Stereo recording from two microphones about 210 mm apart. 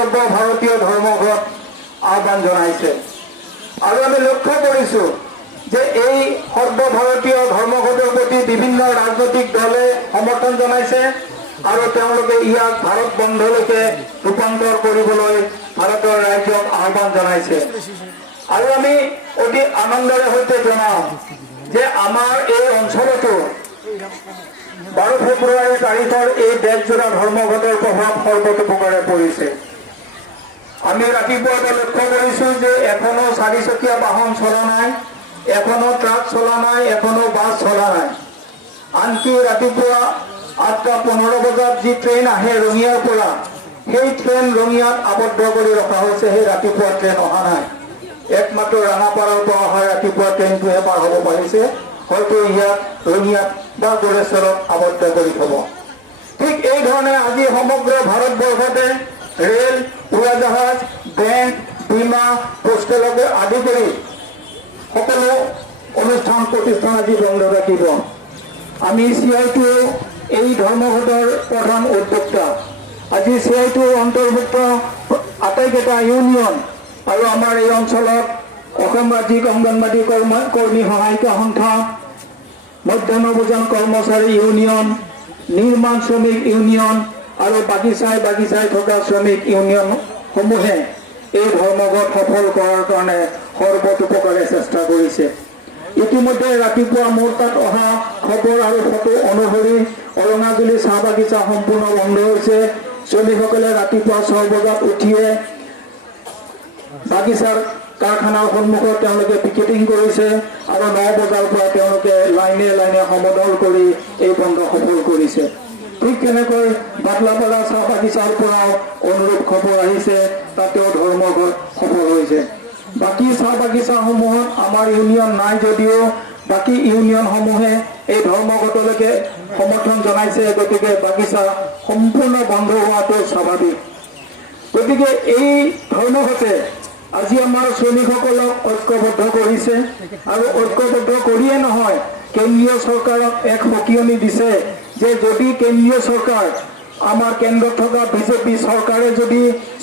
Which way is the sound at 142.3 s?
55° left (ahead or behind).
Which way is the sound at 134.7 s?
55° left (ahead or behind).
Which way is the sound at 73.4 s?
40° left (ahead or behind).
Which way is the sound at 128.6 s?
50° left (ahead or behind).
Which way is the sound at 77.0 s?
55° left (ahead or behind).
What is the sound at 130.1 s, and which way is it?
Speech, 55° left (ahead or behind).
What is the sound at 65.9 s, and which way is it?
A man's voice, 55° left (ahead or behind).